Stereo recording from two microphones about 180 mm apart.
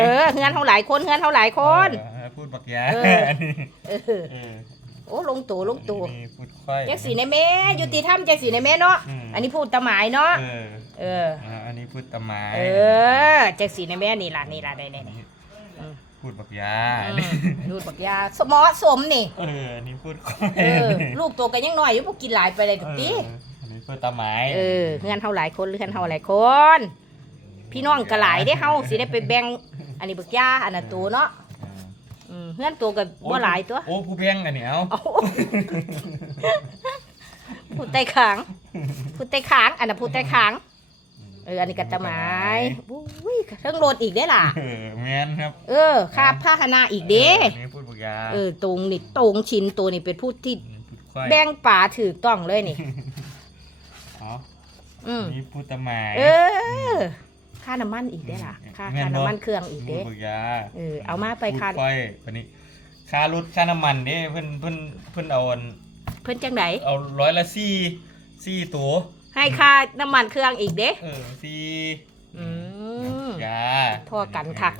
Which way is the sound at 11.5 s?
60° left (ahead or behind).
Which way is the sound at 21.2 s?
25° right (ahead or behind).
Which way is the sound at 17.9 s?
15° right (ahead or behind).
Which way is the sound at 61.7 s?
60° left (ahead or behind).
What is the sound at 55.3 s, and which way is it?
Speech, 55° left (ahead or behind).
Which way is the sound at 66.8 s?
60° left (ahead or behind).